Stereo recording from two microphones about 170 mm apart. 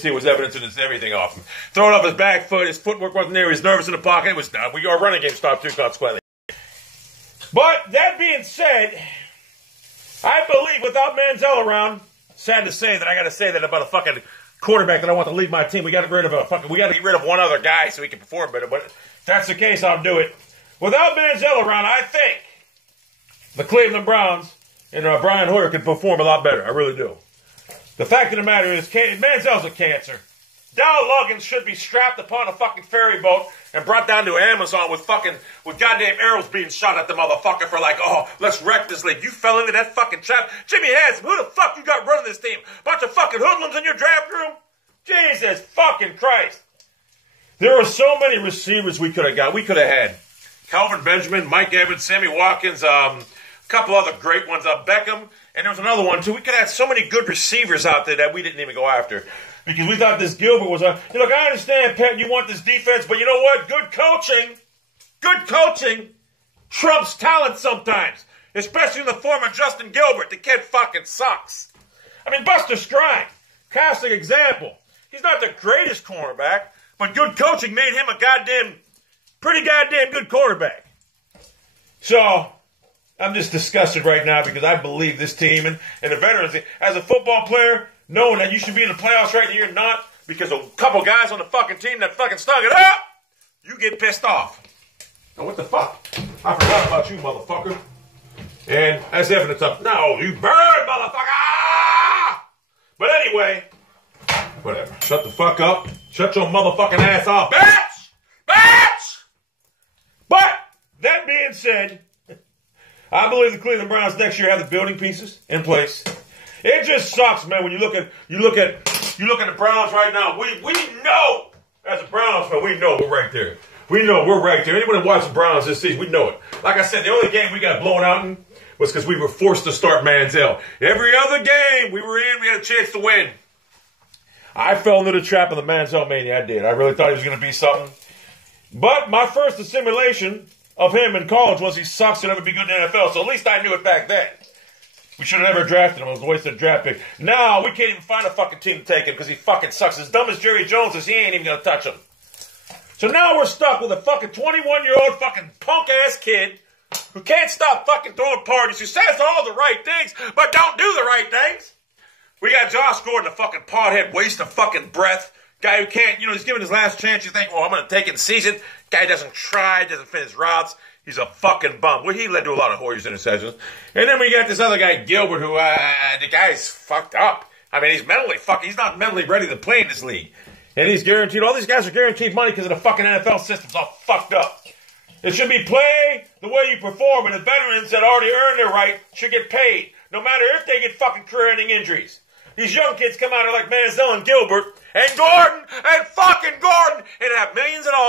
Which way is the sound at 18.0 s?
Centre (ahead or behind).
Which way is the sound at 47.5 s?
45° left (ahead or behind).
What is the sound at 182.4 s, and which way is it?
Speech, 40° left (ahead or behind).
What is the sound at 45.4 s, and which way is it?
A man's voice, 35° left (ahead or behind).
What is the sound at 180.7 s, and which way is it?
A man's voice, 25° left (ahead or behind).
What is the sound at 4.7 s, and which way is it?
A man's voice, 15° left (ahead or behind).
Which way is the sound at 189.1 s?
40° left (ahead or behind).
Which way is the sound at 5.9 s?
20° left (ahead or behind).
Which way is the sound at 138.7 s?
40° left (ahead or behind).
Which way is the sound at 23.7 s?
35° left (ahead or behind).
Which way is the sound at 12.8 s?
15° left (ahead or behind).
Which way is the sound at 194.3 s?
15° left (ahead or behind).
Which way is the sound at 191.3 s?
45° left (ahead or behind).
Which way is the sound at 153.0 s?
35° left (ahead or behind).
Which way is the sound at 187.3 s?
45° left (ahead or behind).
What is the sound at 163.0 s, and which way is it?
Speech, centre (ahead or behind).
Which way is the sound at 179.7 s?
Centre (ahead or behind).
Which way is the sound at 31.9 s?
40° left (ahead or behind).